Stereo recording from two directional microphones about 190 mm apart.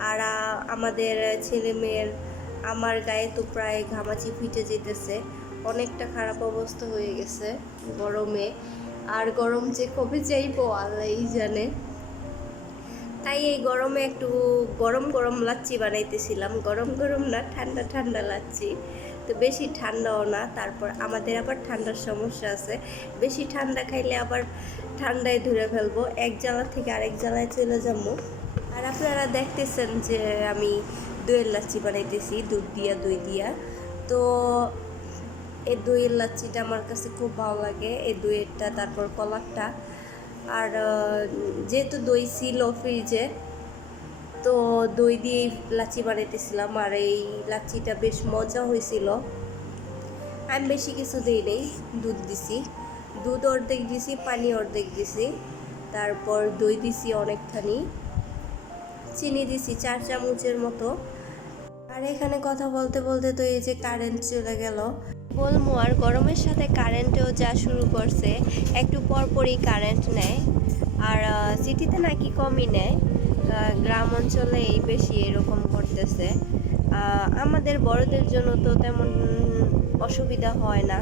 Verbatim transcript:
আর আমাদের ছেলে মেয়ের আমার গায়ে তো প্রায় ঘামাচি ফিটে যেতেছে, অনেকটা খারাপ অবস্থা হয়ে গেছে গরমে। আর গরম যে কবে যাইবো আল্লাহই জানে। তাই এই গরমে একটু গরম গরম লাচ্ছি বানাইতেছিলাম, গরম গরম না ঠান্ডা ঠান্ডা লাচ্ছি, তো বেশি ঠান্ডাও না। তারপর আমাদের আবার ঠান্ডার সমস্যা আছে, বেশি ঠান্ডা খাইলে আবার ঠান্ডায় ধরে ফেলবো, এক জ্বালা থেকে আরেক জ্বালায় চলে যাবো। আর আপনারা দেখতেছেন যে আমি দইয়ের লাচ্ছি বানাইতেছি, দুধ দিয়া দই দিয়া। তো এই দইয়ের লাচ্ছিটা আমার কাছে খুব ভালো লাগে, এই দইয়েরটা তারপর কলারটা। আর যেহেতু দই ছিল ফ্রিজে, তো দই দিয়ে লাচ্ছি বানাইতেছিলাম। আর এই লাচ্ছিটা বেশ মজা হয়েছিল। আমি বেশি কিছু দিই নেই, দুধ দিছি, দুধ অর্ধেক দিছি, পানি অর্ধেক দিছি, তারপর দই দিছি অনেকখানি, চিনি দিছি চার চামচের মতো। আর এখানে কথা বলতে বলতে তো এই যে কারেন্ট চলে গেল। বলবো আর গরমের সাথে কারেন্টেও যা শুরু করছে, একটু পরপরই কারেন্ট নেয়। আর সিটিতে নাকি কমই নেয়, গ্রাম অঞ্চলেই বেশি এরকম করতেছে। আমাদের বড়দের জন্য তো তেমন অসুবিধা হয় না।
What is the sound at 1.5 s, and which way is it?
A woman's voice, 10° left (ahead or behind).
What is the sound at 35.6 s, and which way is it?
A woman's voice, 15° left (ahead or behind).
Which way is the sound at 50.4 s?
15° left (ahead or behind).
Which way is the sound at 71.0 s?
5° left (ahead or behind).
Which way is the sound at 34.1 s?
15° left (ahead or behind).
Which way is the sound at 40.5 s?
15° left (ahead or behind).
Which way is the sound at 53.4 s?
15° left (ahead or behind).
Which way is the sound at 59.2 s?
15° left (ahead or behind).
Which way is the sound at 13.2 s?
5° left (ahead or behind).